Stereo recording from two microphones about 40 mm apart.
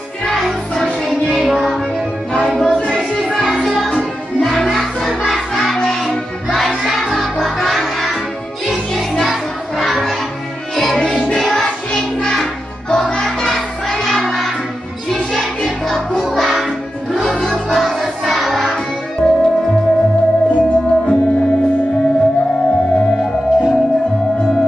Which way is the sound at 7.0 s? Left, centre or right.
Centre.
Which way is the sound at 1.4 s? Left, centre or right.
Centre.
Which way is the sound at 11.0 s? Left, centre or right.
Left.